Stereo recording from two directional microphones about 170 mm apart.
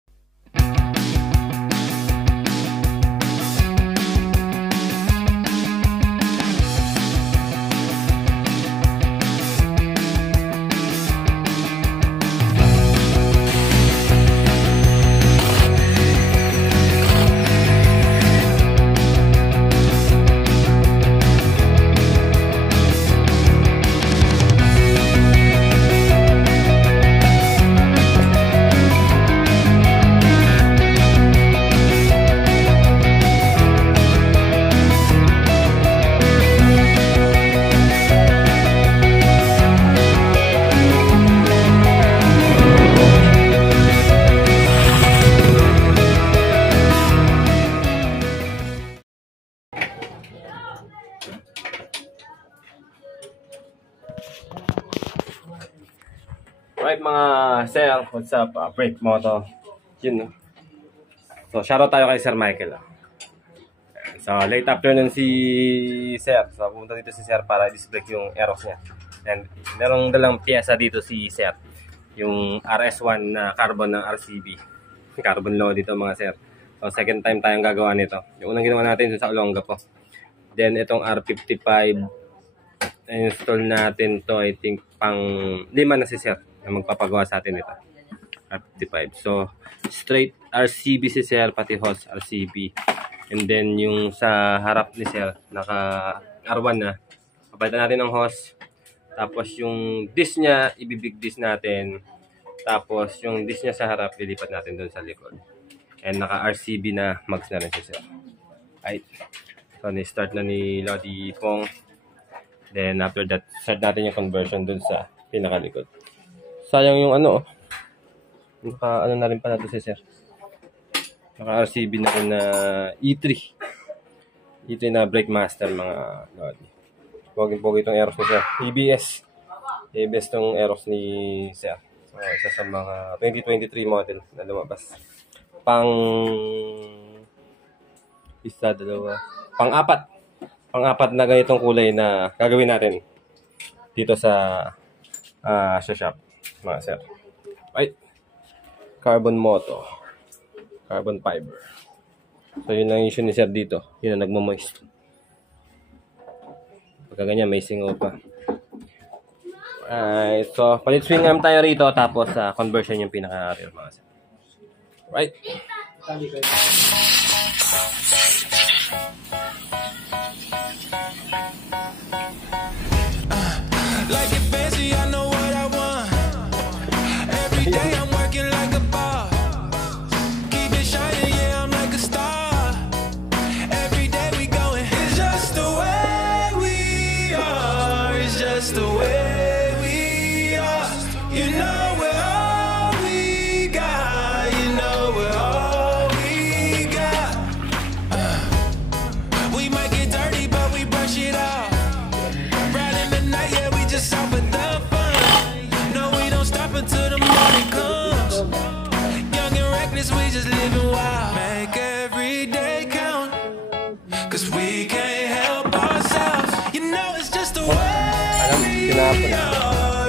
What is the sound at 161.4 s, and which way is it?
Speech, 5° right (ahead or behind).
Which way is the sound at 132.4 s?
25° right (ahead or behind).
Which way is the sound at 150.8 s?
25° right (ahead or behind).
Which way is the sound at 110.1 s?
Centre (ahead or behind).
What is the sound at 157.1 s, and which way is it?
Speech, 30° right (ahead or behind).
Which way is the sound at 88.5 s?
20° right (ahead or behind).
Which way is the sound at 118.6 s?
15° right (ahead or behind).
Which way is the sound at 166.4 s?
30° right (ahead or behind).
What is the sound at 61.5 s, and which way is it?
Speech, 15° right (ahead or behind).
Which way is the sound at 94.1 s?
20° right (ahead or behind).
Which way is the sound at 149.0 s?
25° right (ahead or behind).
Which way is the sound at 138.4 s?
35° right (ahead or behind).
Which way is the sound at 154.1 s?
30° right (ahead or behind).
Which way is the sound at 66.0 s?
15° right (ahead or behind).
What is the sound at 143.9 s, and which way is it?
Speech, 30° right (ahead or behind).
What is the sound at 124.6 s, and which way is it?
Speech, 25° right (ahead or behind).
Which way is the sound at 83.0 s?
10° right (ahead or behind).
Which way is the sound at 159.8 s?
25° right (ahead or behind).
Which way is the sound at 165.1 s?
30° right (ahead or behind).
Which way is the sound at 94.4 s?
Centre (ahead or behind).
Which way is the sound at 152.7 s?
25° right (ahead or behind).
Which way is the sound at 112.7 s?
15° right (ahead or behind).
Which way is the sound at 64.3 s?
15° right (ahead or behind).